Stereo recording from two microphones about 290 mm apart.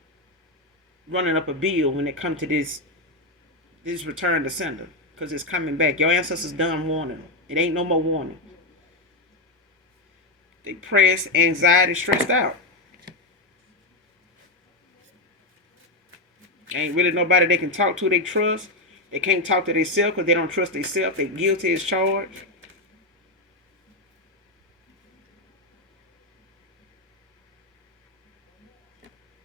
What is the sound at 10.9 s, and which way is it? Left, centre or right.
Speech, right.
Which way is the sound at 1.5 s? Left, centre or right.
Right.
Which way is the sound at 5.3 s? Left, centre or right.
Right.